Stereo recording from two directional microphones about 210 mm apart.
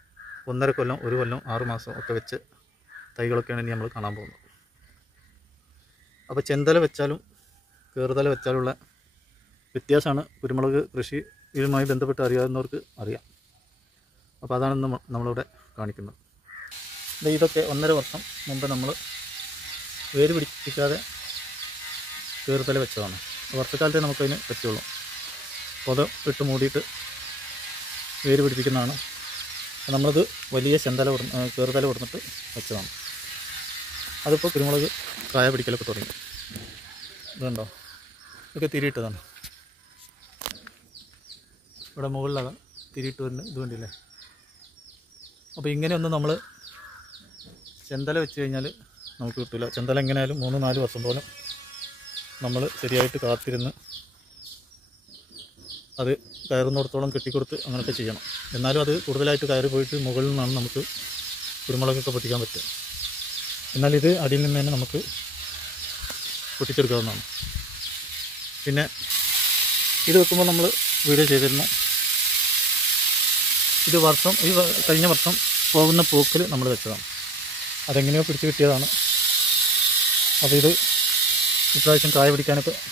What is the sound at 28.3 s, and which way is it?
Speech, 10° right (ahead or behind).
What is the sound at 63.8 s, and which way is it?
Speech, 5° left (ahead or behind).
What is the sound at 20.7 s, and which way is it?
Speech, 15° right (ahead or behind).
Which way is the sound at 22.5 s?
15° right (ahead or behind).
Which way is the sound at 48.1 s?
5° left (ahead or behind).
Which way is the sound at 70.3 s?
15° right (ahead or behind).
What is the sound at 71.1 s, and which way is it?
Speech, 5° right (ahead or behind).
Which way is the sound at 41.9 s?
Centre (ahead or behind).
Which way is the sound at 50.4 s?
20° right (ahead or behind).